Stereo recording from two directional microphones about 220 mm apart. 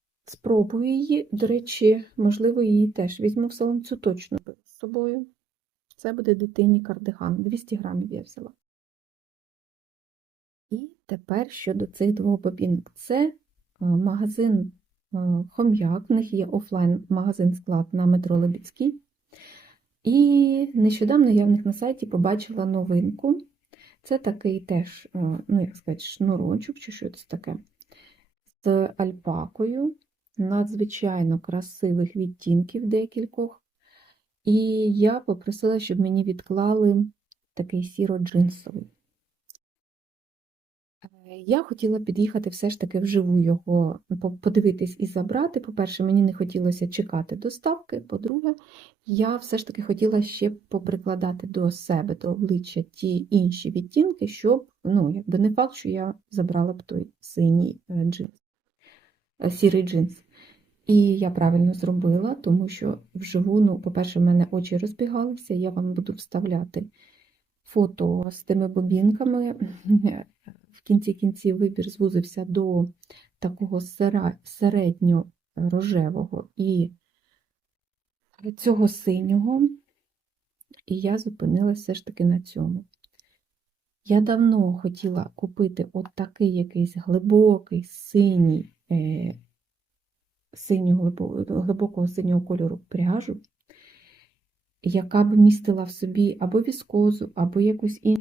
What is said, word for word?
Спробую її, до речі, можливо, її теж візьму в салон, цю точно з собою. Це буде дитині кардиган, двісті грамів я взяла. І тепер щодо цих двох бобінок. Це магазин Хом'як, в них є офлайн-магазин-склад на метро Лебідський. І нещодавно я в них на сайті побачила новинку. Це такий теж, ну як сказати, шнурочок, чи що це таке, з альпакою, надзвичайно красивих відтінків декількох. І я попросила, щоб мені відклали такий сіро-джинсовий. Я хотіла під'їхати все ж таки вживу його, подивитись і забрати. По-перше, мені не хотілося чекати доставки. По-друге, я все ж таки хотіла ще поприкладати до себе, до обличчя ті інші відтінки, щоб, ну, якби не факт, що я забрала б той синій джинс, сірий джинс. І я правильно зробила, тому що вживу, ну, по-перше, в мене очі розбігалися, я вам буду вставляти фото з тими бобінками. В кінці кінців вибір звузився до такого середньо-рожевого і цього синього, і я зупинилася все ж таки на цьому. Я давно хотіла купити от такий якийсь глибокий синій, е, синього, глибокого синього кольору пряжу, яка б містила в собі або віскозу, або якусь іншу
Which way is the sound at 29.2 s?
30° right (ahead or behind).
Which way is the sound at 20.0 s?
45° right (ahead or behind).